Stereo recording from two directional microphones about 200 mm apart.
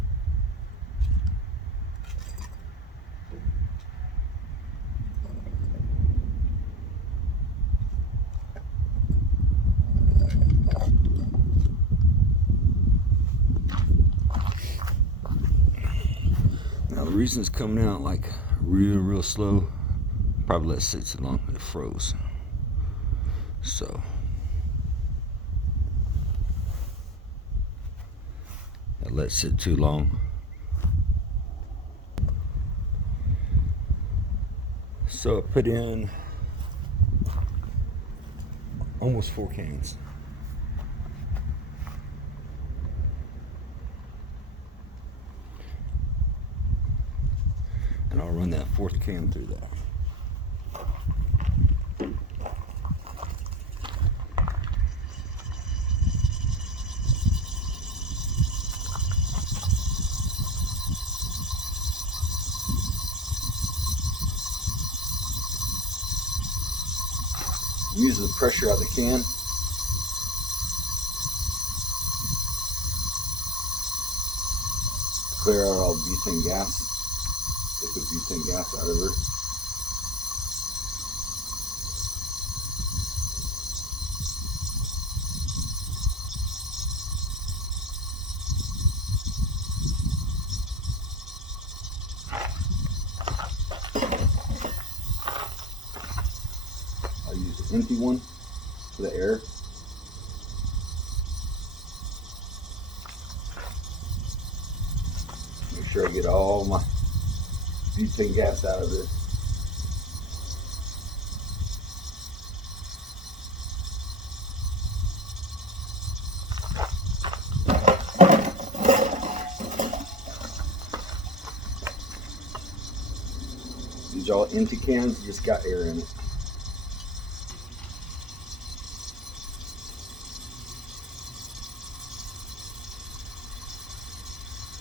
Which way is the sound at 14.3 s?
25° right (ahead or behind).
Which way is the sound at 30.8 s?
10° left (ahead or behind).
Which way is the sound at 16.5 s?
20° right (ahead or behind).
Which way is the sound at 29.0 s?
5° right (ahead or behind).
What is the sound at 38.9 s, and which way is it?
Speech, 50° right (ahead or behind).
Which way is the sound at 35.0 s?
5° right (ahead or behind).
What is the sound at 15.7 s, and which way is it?
Dog, 35° right (ahead or behind).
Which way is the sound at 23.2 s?
5° right (ahead or behind).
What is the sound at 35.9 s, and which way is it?
Speech, 40° right (ahead or behind).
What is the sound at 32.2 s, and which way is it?
Heart sounds, centre (ahead or behind).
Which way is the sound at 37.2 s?
30° right (ahead or behind).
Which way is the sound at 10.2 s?
5° right (ahead or behind).